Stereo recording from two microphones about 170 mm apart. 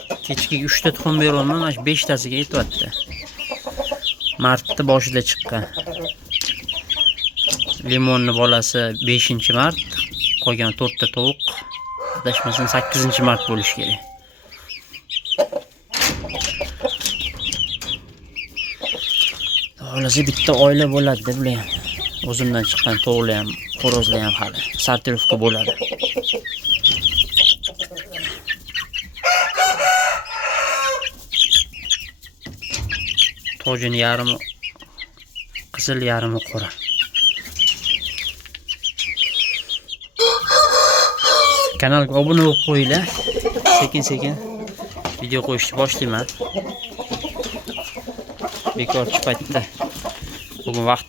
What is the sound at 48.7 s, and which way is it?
Speech, 20° right (ahead or behind).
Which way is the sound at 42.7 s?
15° right (ahead or behind).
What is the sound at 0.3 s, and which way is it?
Speech, 15° right (ahead or behind).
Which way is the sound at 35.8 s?
10° right (ahead or behind).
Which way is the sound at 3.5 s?
10° right (ahead or behind).